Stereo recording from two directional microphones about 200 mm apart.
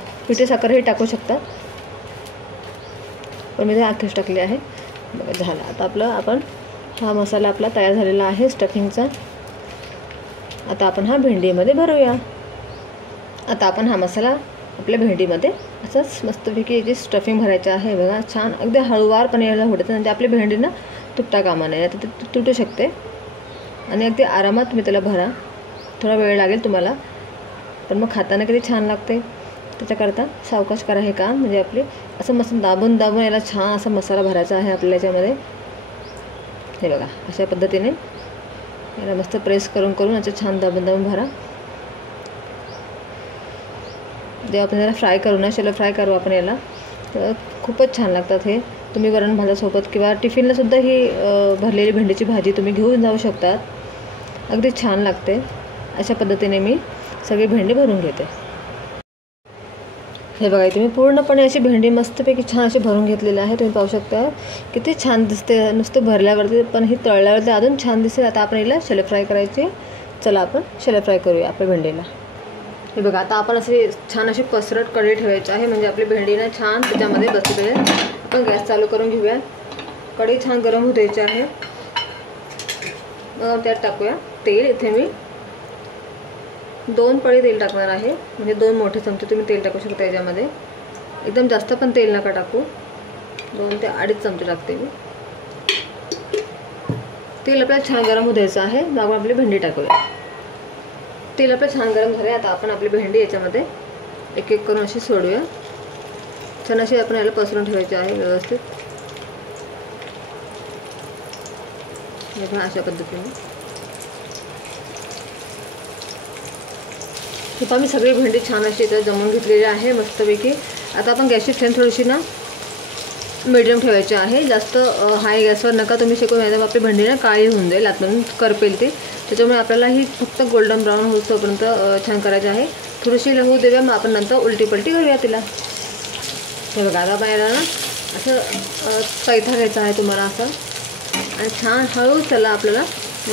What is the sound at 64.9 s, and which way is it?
Speech, 35° left (ahead or behind).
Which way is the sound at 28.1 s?
40° left (ahead or behind).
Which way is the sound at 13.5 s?
40° left (ahead or behind).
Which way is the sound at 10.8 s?
35° left (ahead or behind).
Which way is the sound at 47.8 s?
40° left (ahead or behind).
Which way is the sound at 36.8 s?
40° left (ahead or behind).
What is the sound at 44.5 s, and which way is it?
Speech, 40° left (ahead or behind).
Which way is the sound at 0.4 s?
40° left (ahead or behind).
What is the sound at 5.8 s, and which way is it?
Speech, 30° left (ahead or behind).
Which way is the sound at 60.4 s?
25° left (ahead or behind).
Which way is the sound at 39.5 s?
45° left (ahead or behind).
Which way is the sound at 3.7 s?
40° left (ahead or behind).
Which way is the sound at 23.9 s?
40° left (ahead or behind).